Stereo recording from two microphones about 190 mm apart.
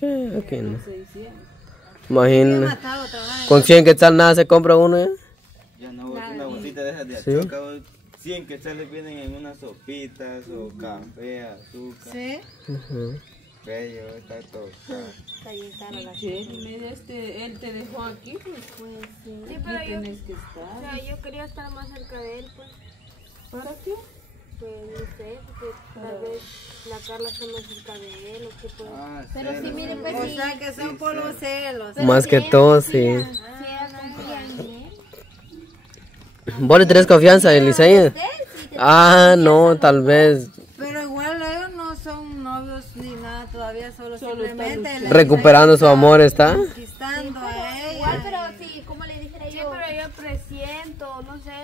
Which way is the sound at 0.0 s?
5° left (ahead or behind).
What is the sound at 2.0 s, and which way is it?
Speech, centre (ahead or behind).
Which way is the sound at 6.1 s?
15° left (ahead or behind).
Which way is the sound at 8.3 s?
10° left (ahead or behind).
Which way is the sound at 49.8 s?
5° right (ahead or behind).